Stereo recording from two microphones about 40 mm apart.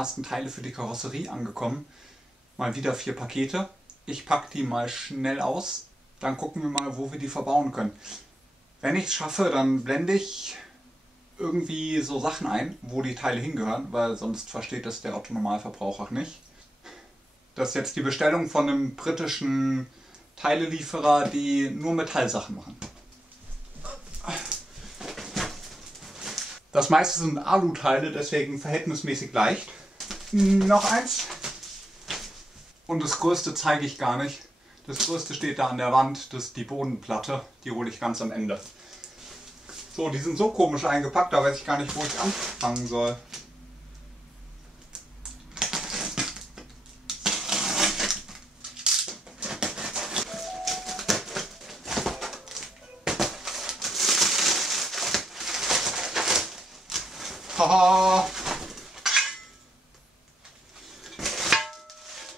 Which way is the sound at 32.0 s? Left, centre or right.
Centre.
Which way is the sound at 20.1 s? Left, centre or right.
Centre.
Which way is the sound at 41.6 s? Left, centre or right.
Centre.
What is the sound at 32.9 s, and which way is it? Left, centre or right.
Speech, centre.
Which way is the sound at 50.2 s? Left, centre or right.
Centre.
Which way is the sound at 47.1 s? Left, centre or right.
Centre.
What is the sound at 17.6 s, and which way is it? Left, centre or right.
Speech, centre.